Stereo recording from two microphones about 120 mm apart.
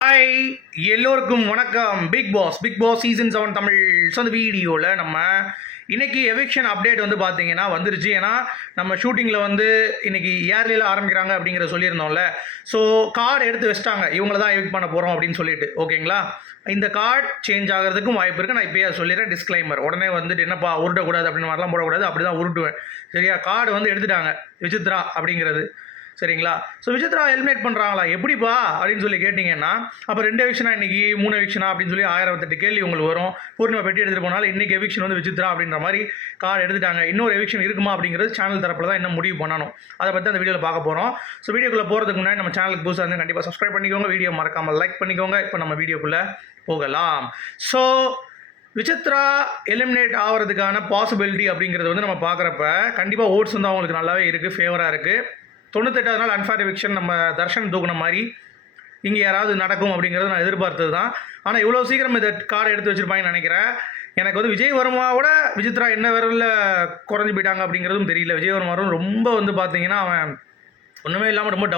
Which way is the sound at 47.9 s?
50° right (ahead or behind).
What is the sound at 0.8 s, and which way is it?
Speech, 50° right (ahead or behind).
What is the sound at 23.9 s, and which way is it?
A man's voice, 45° right (ahead or behind).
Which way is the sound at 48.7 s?
50° right (ahead or behind).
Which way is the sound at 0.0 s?
50° right (ahead or behind).